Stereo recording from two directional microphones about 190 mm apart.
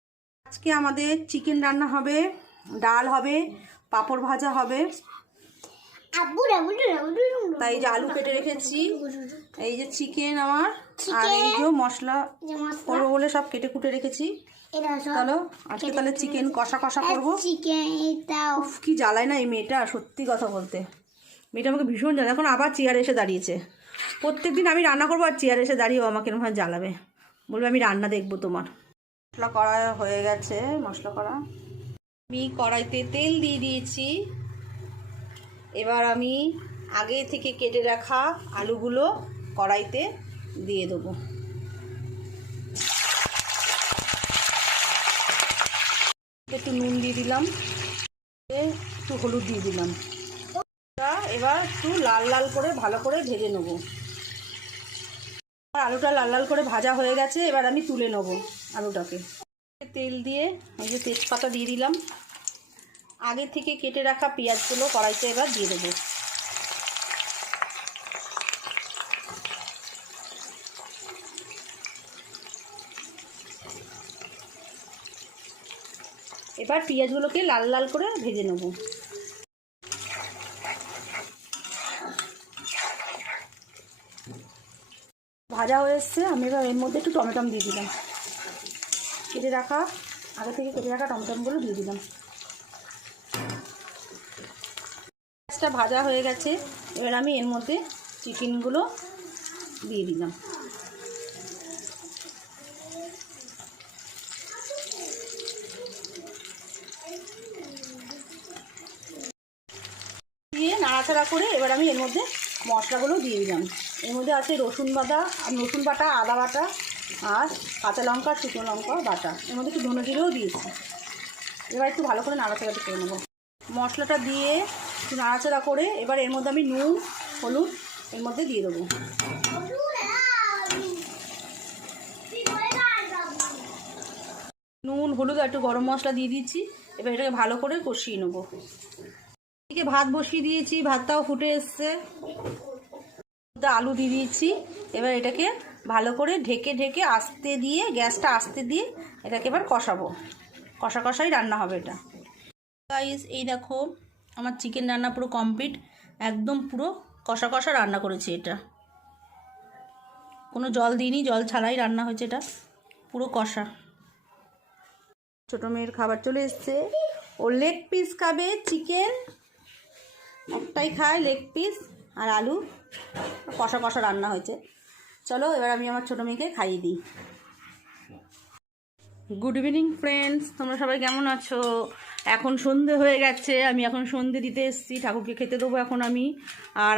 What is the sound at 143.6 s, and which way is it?
A woman's voice, 10° right (ahead or behind).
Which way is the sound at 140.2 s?
10° right (ahead or behind).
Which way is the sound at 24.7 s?
10° right (ahead or behind).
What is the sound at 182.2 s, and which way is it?
A woman's voice, 10° right (ahead or behind).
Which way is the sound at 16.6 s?
15° right (ahead or behind).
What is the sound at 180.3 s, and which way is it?
Dishes, 15° left (ahead or behind).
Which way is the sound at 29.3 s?
20° right (ahead or behind).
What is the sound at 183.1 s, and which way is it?
A woman's voice, centre (ahead or behind).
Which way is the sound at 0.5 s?
10° right (ahead or behind).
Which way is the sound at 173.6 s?
15° right (ahead or behind).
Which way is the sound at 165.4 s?
15° right (ahead or behind).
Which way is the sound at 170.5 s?
15° right (ahead or behind).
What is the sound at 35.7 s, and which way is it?
Speech, 20° right (ahead or behind).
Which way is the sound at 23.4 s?
Centre (ahead or behind).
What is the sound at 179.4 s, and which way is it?
A woman's voice, 5° left (ahead or behind).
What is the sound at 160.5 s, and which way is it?
Speech, centre (ahead or behind).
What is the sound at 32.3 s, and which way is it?
Speech, 25° right (ahead or behind).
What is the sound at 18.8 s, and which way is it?
A woman's voice, 15° right (ahead or behind).